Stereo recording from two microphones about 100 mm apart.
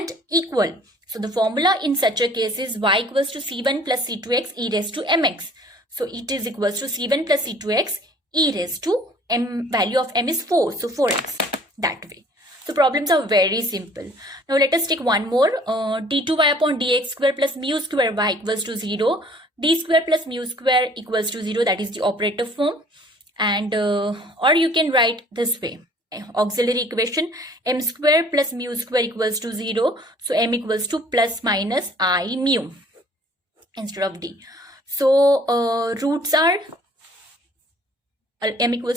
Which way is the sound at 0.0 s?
35° right (ahead or behind).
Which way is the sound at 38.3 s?
40° right (ahead or behind).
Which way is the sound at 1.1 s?
40° right (ahead or behind).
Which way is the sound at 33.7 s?
40° right (ahead or behind).